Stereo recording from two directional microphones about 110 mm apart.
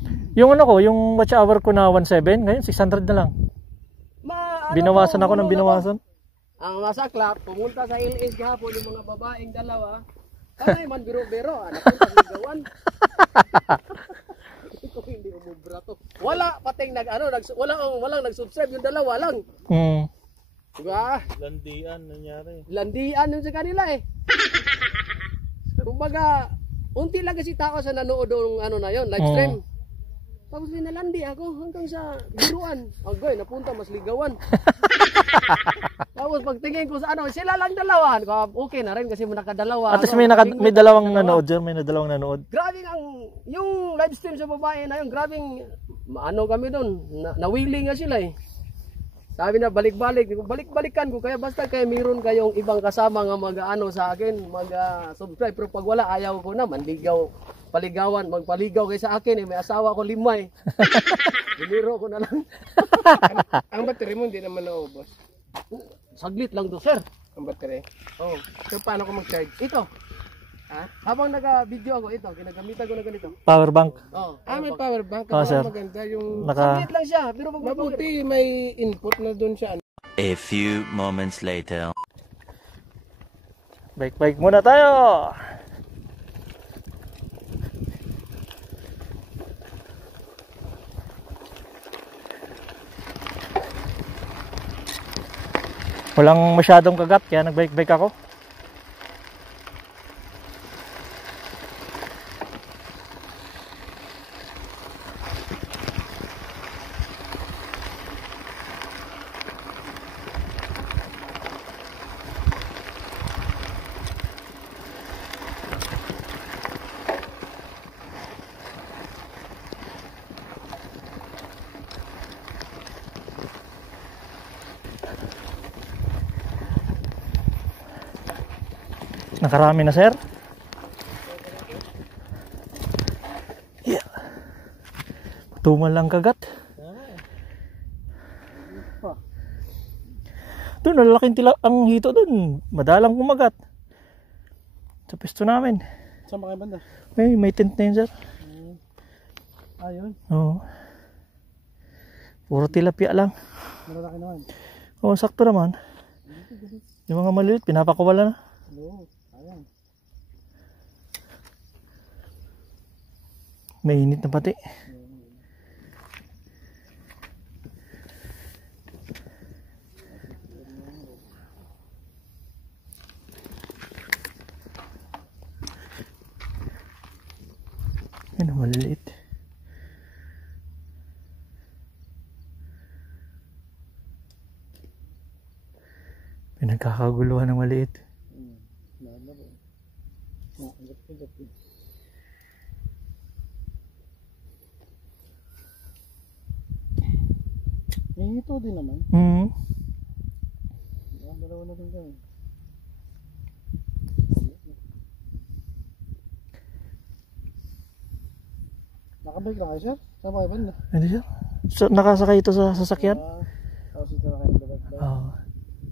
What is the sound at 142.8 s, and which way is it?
A man's voice, 35° right (ahead or behind).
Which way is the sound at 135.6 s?
45° right (ahead or behind).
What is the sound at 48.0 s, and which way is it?
Speech, 55° right (ahead or behind).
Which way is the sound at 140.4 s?
35° right (ahead or behind).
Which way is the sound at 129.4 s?
15° right (ahead or behind).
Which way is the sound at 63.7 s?
15° left (ahead or behind).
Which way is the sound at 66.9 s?
15° right (ahead or behind).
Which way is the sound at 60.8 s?
Centre (ahead or behind).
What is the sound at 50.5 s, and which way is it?
Speech, 10° right (ahead or behind).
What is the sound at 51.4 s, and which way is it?
Speech, 30° right (ahead or behind).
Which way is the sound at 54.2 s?
25° right (ahead or behind).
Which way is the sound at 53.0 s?
5° right (ahead or behind).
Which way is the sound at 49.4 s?
5° left (ahead or behind).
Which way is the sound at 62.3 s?
15° right (ahead or behind).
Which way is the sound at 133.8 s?
35° right (ahead or behind).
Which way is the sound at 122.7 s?
10° left (ahead or behind).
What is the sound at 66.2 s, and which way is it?
Speech, 60° right (ahead or behind).